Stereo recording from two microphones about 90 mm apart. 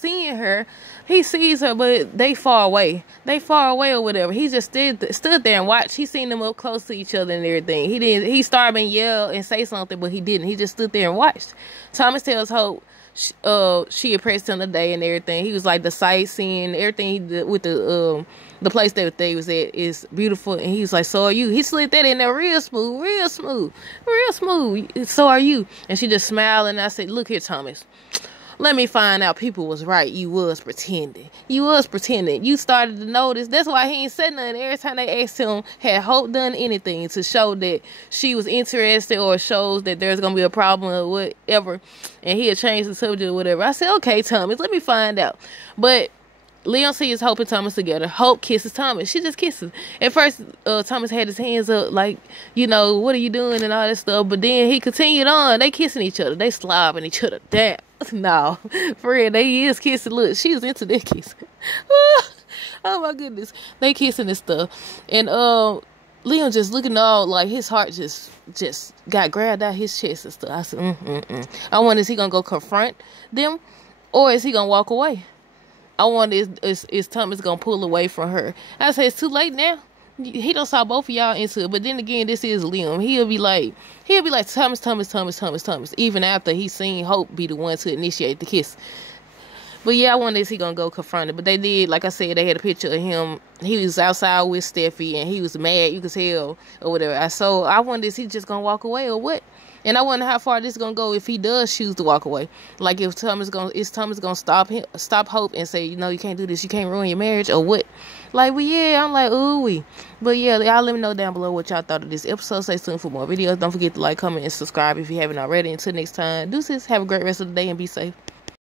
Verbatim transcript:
seeing her. He sees her, but they far away. They far away or whatever. He just stood stood there and watched. He seen them up close to each other and everything. He didn't. He started and yell and say something, but he didn't. He just stood there and watched. Thomas tells Hope uh, she impressed him today and everything. He was like the sightseeing, everything he did with the um the place that they was at is beautiful. And he was like, so are you? He slid that in there real smooth, real smooth, real smooth. So are you? And she just smiled. And I said, look here, Thomas. Let me find out people was right. You was pretending. You was pretending. You started to notice. That's why he ain't said nothing. Every time they asked him, had Hope done anything to show that she was interested or shows that there's going to be a problem or whatever, and he had changed the subject or whatever. I said, okay, Thomas, let me find out. But Leon sees Hope and Thomas together. Hope kisses Thomas. She just kisses. At first, uh, Thomas had his hands up like, you know, what are you doing and all that stuff. But then he continued on. They kissing each other. They slobbing each other down. No, for real, they is kissing. Look, she was into that kiss. Oh my goodness, they kissing and stuff. And um, Leon just looking all like his heart just just got grabbed out his chest and stuff. I said, mm mm mm. I wonder, is he gonna go confront them, or is he gonna walk away? I wonder, is is, is Thomas gonna pull away from her? I said, it's too late now. He don't saw both of y'all into it. But then again, this is Liam. He'll be like, he'll be like, Thomas, Thomas, Thomas, Thomas, Thomas. Even after he seen Hope be the one to initiate the kiss. But yeah, I wonder, is he gonna go confront it? But they did, like I said, they had a picture of him. He was outside with Steffi, and he was mad, you could tell, or whatever. So I wonder, is he just gonna walk away or what? And I wonder how far this is gonna go if he does choose to walk away. Like if Thomas gonna, is Thomas gonna stop him, stop Hope and say, you know, you can't do this, you can't ruin your marriage, or what? Like, well, yeah, I'm like, ooh wee. But yeah, y'all let me know down below what y'all thought of this episode. Stay tuned for more videos. Don't forget to like, comment, and subscribe if you haven't already. Until next time, deuces. Have a great rest of the day and be safe.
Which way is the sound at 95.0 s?
40° right (ahead or behind).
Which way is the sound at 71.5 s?
45° right (ahead or behind).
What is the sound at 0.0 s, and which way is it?
Speech, 30° right (ahead or behind).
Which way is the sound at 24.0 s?
15° right (ahead or behind).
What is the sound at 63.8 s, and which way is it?
Speech, 60° right (ahead or behind).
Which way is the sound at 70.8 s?
25° right (ahead or behind).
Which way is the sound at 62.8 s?
35° right (ahead or behind).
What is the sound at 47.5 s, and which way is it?
Speech, 15° right (ahead or behind).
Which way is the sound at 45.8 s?
15° right (ahead or behind).